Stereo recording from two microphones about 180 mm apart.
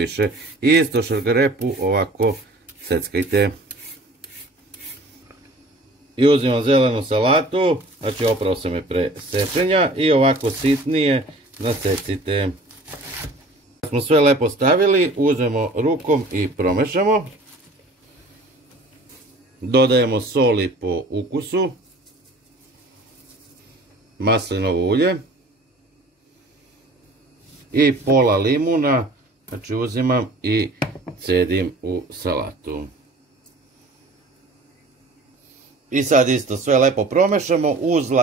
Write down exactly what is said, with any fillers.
više. I isto šargarepu ovako seckajte. I uzimam zelenu salatu, znači oprao sam je pre sečenja i ovako sitnije nasecite. Kad smo sve lepo stavili, uzmemo rukom i promešamo. Dodajemo soli po ukusu, maslinovo ulje i pola limuna, znači uzimam i cedim u salatu. I sad isto sve lepo promešamo uz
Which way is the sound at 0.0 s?
65° right (ahead or behind).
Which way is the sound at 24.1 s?
70° right (ahead or behind).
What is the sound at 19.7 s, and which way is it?
Speech, 65° right (ahead or behind).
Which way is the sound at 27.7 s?
55° right (ahead or behind).